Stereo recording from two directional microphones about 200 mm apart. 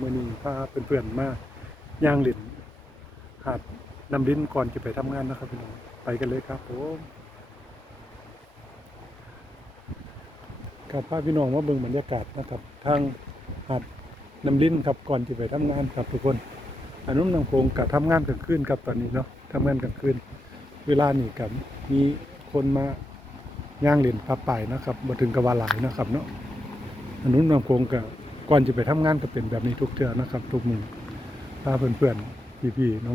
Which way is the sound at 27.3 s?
25° right (ahead or behind).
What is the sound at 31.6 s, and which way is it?
Speech, 10° right (ahead or behind).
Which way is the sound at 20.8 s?
20° right (ahead or behind).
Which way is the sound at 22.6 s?
15° right (ahead or behind).